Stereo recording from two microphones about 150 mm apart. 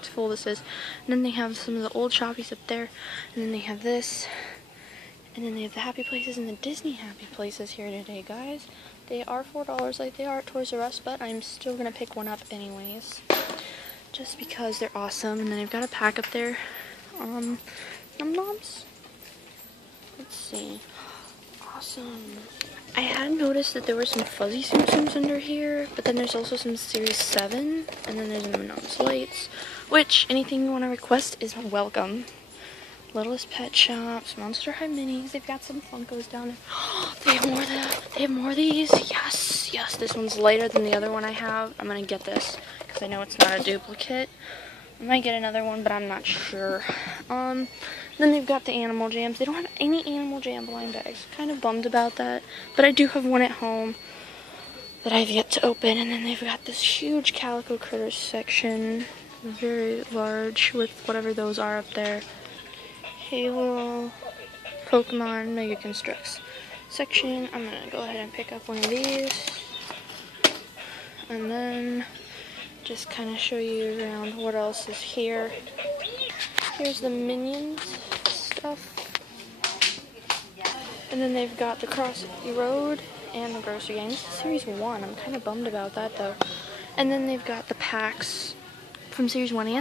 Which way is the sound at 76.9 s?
5° right (ahead or behind).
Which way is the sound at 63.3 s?
5° right (ahead or behind).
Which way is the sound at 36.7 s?
5° right (ahead or behind).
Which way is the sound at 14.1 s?
5° right (ahead or behind).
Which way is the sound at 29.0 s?
50° right (ahead or behind).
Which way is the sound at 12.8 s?
15° left (ahead or behind).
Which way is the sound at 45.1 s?
10° left (ahead or behind).